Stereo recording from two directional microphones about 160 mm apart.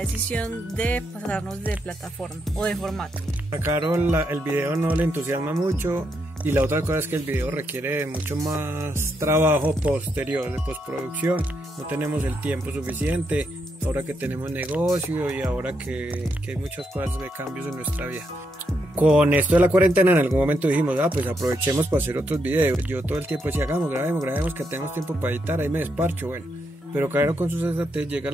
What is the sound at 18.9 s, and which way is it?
Speech, 5° right (ahead or behind).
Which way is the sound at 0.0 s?
10° left (ahead or behind).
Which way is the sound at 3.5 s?
15° right (ahead or behind).